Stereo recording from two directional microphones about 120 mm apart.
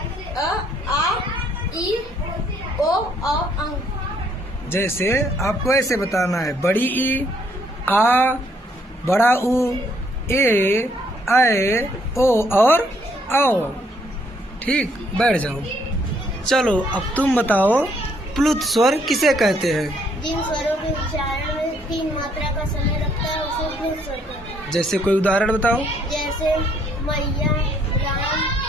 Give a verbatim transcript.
अ आ ई ओ औ अंग। जैसे आपको ऐसे बताना है, बड़ी ई, आ, बड़ा उ, ए, आए, ओ और आओ। ठीक, बैठ जाओ। चलो अब तुम बताओ, प्लुत स्वर किसे कहते हैं? जिन स्वरों के उच्चारण में तीन मात्रा का समय लगता है उसे प्लुत स्वर कहते हैं। जैसे कोई उदाहरण बताओ। जैसे मैया, राम,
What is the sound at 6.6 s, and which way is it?
Mantra, 20° left (ahead or behind).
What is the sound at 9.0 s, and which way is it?
A man's voice, 20° left (ahead or behind).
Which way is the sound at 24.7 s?
5° left (ahead or behind).